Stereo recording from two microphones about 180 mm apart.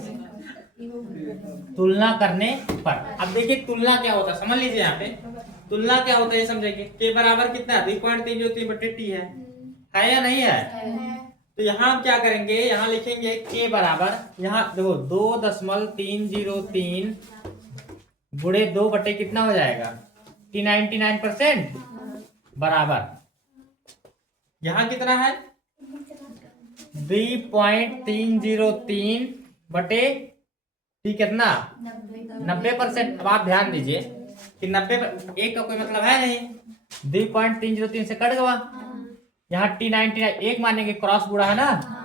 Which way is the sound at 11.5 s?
50° left (ahead or behind).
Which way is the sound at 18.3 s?
10° left (ahead or behind).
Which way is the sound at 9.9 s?
55° left (ahead or behind).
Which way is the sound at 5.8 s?
55° left (ahead or behind).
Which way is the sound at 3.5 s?
35° left (ahead or behind).